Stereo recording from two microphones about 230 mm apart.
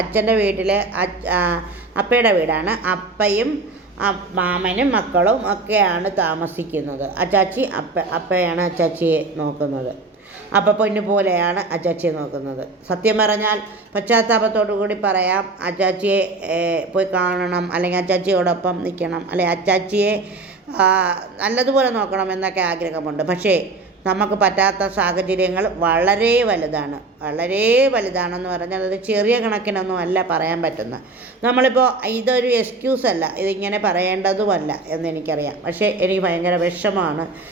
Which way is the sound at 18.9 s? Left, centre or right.
Centre.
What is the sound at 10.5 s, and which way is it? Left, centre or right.
A woman's voice, centre.